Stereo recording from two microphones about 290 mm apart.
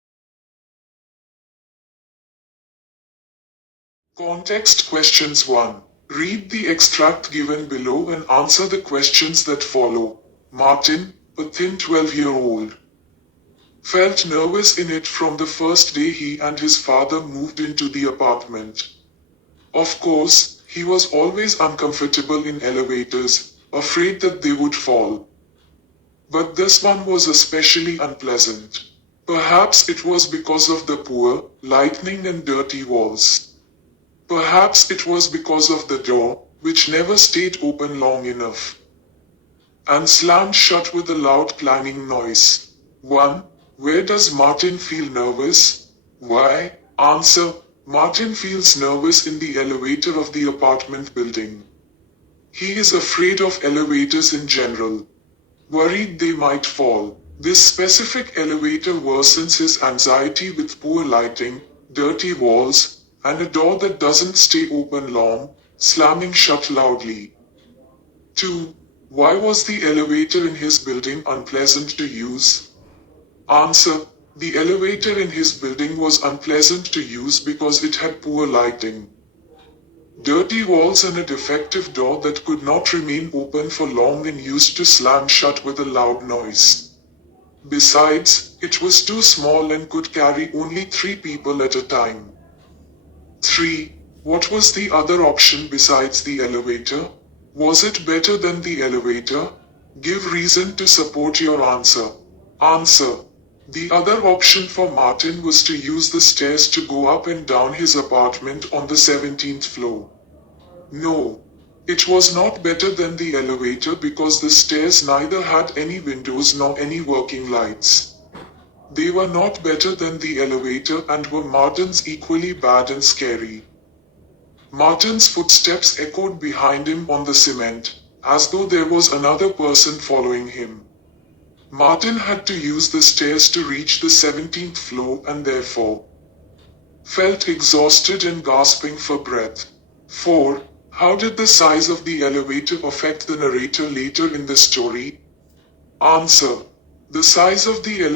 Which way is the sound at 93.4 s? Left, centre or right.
Left.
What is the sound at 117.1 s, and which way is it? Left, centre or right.
A man's voice, left.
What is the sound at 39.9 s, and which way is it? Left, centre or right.
Speech, left.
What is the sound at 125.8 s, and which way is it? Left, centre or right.
A man's voice, left.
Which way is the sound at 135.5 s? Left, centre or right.
Left.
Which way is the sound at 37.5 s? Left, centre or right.
Left.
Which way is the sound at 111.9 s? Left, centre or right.
Left.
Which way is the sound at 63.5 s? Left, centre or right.
Left.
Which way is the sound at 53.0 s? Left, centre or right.
Left.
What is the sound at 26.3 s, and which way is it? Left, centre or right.
Speech, left.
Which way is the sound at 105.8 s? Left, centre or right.
Left.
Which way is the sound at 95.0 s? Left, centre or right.
Left.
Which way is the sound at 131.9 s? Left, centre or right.
Left.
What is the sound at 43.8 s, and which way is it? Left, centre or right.
Speech, left.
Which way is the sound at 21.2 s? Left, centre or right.
Left.